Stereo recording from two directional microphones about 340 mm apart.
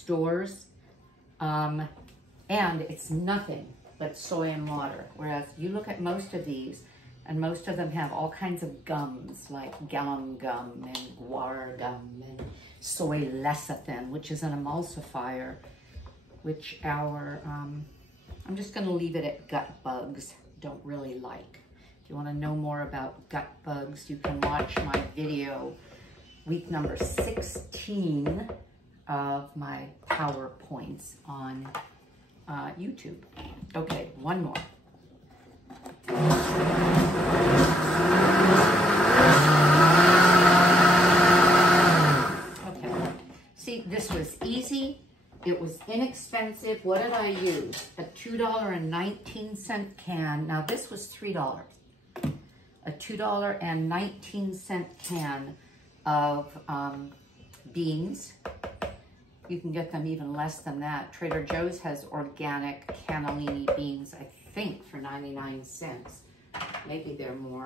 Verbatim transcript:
stores. Um, and it's nothing but soy and water. Whereas you look at most of these, and most of them have all kinds of gums, like garum gum and guar gum and soy lecithin, which is an emulsifier, which our, um, I'm just gonna leave it at gut bugs, don't really like. If you wanna know more about gut bugs, you can watch my video, week number sixteen of my PowerPoints on uh, YouTube. Okay, one more. Okay, see, this was easy. It was inexpensive. What did I use? A two dollars and nineteen cent can. Now this was three dollars. A two dollars and nineteen cent can of um, beans. You can get them even less than that. Trader Joe's has organic cannellini beans, I think, for ninety-nine cents. Maybe they're more.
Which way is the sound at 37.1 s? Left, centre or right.
Centre.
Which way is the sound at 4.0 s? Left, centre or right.
Centre.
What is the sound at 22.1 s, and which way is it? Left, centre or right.
Speech, centre.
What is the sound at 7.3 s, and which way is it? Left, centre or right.
Speech, centre.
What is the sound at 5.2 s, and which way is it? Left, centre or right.
Speech, centre.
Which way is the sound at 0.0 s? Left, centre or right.
Centre.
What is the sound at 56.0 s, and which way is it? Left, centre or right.
A woman's voice, centre.